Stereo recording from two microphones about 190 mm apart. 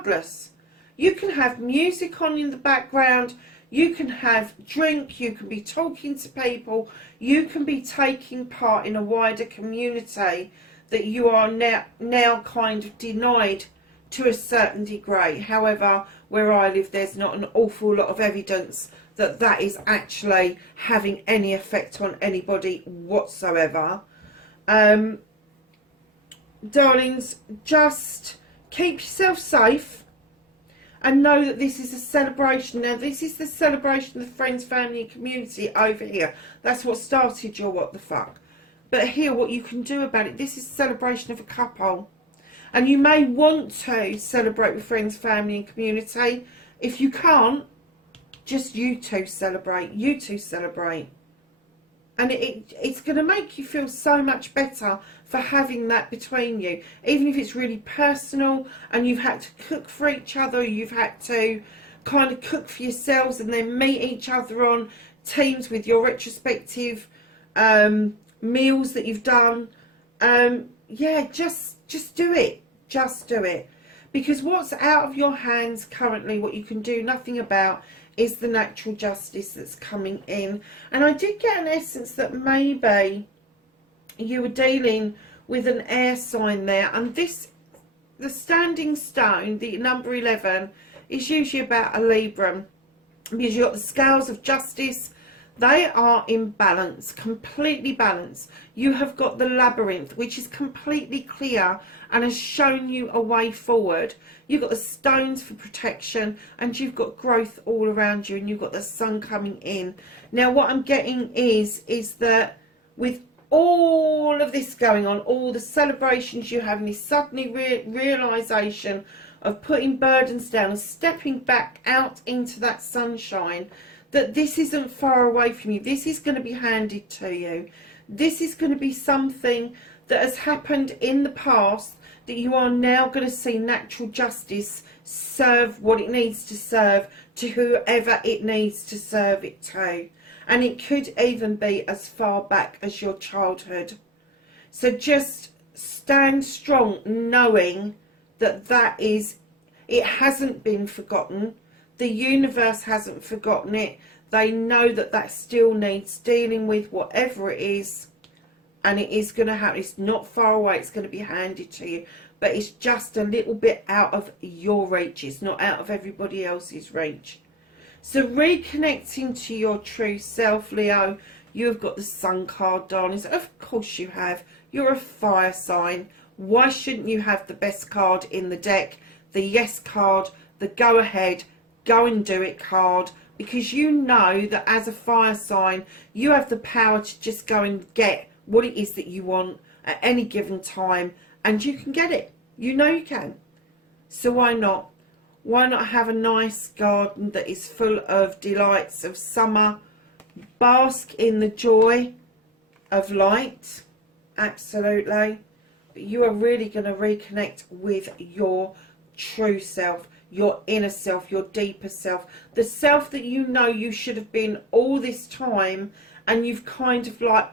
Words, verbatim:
You can have music on in the background, you can have drink, you can be talking to people, you can be taking part in a wider community that you are now, now kind of denied to a certain degree. However, where I live, there's not an awful lot of evidence that that is actually having any effect on anybody whatsoever. Um, darlings, just keep yourself safe and know that this is a celebration. Now, this is the celebration of friends, family and community over here. That's what started your what the fuck. But here, what you can do about it, this is a celebration of a couple. And you may want to celebrate with friends, family and community. If you can't, just you two celebrate. You two celebrate. And it, it, it's going to make you feel so much better for having that between you. Even if it's really personal and you've had to cook for each other, you've had to kind of cook for yourselves and then meet each other on teams with your retrospective um, meals that you've done. Um, yeah, just, just do it. Just do it. Because what's out of your hands currently, what you can do nothing about, is the natural justice that's coming in. And I did get an essence that maybe you were dealing with an air sign there, and this, the standing stone, the number eleven, is usually about a Libram, because you've got the scales of justice. They are in balance, completely balanced. You have got the labyrinth, which is completely clear and has shown you a way forward. You've got the stones for protection, and you've got growth all around you, and you've got the sun coming in. Now, what I'm getting is, is that with all of this going on, all the celebrations you have, this suddenly re realisation of putting burdens down and stepping back out into that sunshine, that this isn't far away from you. This is going to be handed to you. This is going to be something that has happened in the past that you are now going to see natural justice serve what it needs to serve to whoever it needs to serve it to. And it could even be as far back as your childhood. So just stand strong, knowing that that is, it hasn't been forgotten. The universe hasn't forgotten it. They know that that still needs dealing with, whatever it is. And it is going to happen. It's not far away. It's going to be handed to you. But it's just a little bit out of your reach. It's not out of everybody else's reach. So reconnecting to your true self, Leo, you have got the Sun card, darlings. Of course you have. You're a fire sign. Why shouldn't you have the best card in the deck? The yes card, the go ahead, go and do it card. Because you know that as a fire sign, you have the power to just go and get what it is that you want at any given time. And you can get it. You know you can. So why not? Why not have a nice garden that is full of delights of summer? Bask in the joy of light. Absolutely. But you are really going to reconnect with your true self, your inner self, your deeper self. The self that you know you should have been all this time, and you've kind of like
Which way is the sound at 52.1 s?
55° left (ahead or behind).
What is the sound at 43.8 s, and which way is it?
A woman's voice, 50° left (ahead or behind).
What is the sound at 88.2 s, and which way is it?
Speech, 50° left (ahead or behind).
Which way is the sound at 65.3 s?
55° left (ahead or behind).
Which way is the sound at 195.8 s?
50° left (ahead or behind).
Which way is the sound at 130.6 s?
50° left (ahead or behind).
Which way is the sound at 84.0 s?
55° left (ahead or behind).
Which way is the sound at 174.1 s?
50° left (ahead or behind).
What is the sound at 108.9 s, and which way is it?
Speech, 50° left (ahead or behind).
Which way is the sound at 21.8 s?
50° left (ahead or behind).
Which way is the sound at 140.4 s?
50° left (ahead or behind).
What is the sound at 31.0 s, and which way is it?
A woman's voice, 55° left (ahead or behind).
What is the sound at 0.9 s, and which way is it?
Speech, 50° left (ahead or behind).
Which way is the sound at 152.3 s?
50° left (ahead or behind).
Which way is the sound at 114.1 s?
55° left (ahead or behind).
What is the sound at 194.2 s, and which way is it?
Speech, 50° left (ahead or behind).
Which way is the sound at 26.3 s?
50° left (ahead or behind).